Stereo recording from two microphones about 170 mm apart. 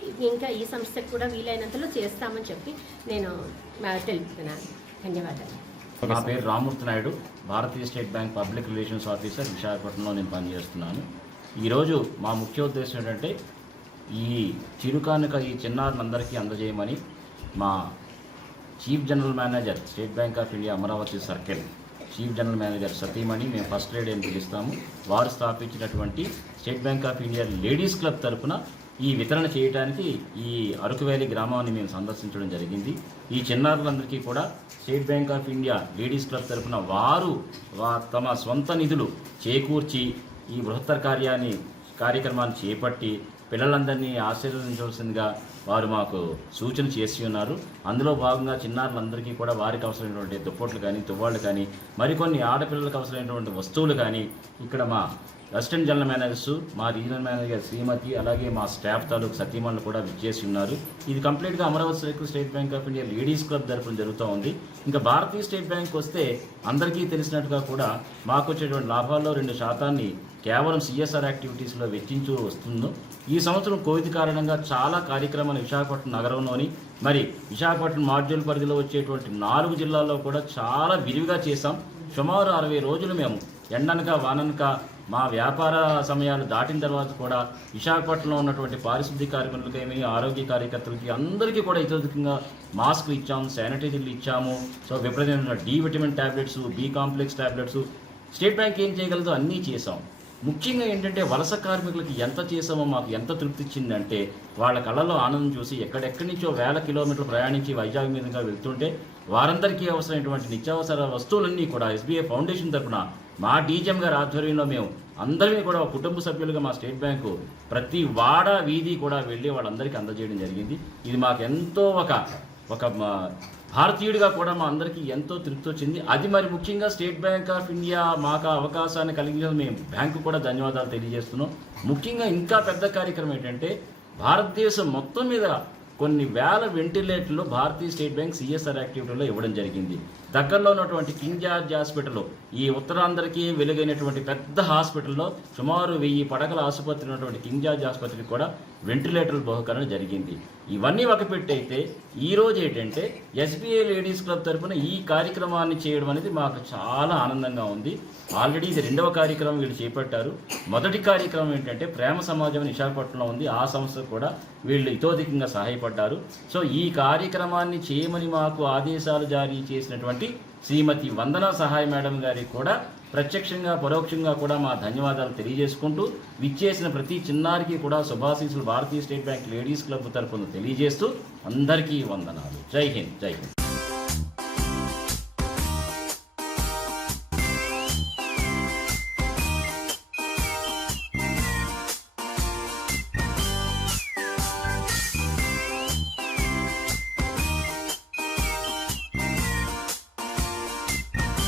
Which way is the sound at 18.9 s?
5° right (ahead or behind).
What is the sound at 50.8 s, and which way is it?
A man's voice, centre (ahead or behind).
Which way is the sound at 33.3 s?
5° right (ahead or behind).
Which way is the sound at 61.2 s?
5° right (ahead or behind).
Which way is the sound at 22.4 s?
Centre (ahead or behind).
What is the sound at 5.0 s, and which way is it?
A woman's voice, 10° right (ahead or behind).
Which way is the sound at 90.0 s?
Centre (ahead or behind).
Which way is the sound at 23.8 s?
5° right (ahead or behind).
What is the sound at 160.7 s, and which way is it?
Speech, 5° right (ahead or behind).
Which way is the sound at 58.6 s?
5° right (ahead or behind).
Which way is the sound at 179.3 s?
5° right (ahead or behind).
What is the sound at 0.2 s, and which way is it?
A woman's voice, 10° right (ahead or behind).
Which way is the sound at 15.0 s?
5° right (ahead or behind).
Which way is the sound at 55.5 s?
5° right (ahead or behind).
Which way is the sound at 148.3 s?
5° right (ahead or behind).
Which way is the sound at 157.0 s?
5° right (ahead or behind).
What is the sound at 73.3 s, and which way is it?
A man's voice, 5° right (ahead or behind).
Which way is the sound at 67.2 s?
5° right (ahead or behind).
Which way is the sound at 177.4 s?
5° right (ahead or behind).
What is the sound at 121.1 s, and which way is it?
Speech, 5° right (ahead or behind).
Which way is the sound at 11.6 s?
5° right (ahead or behind).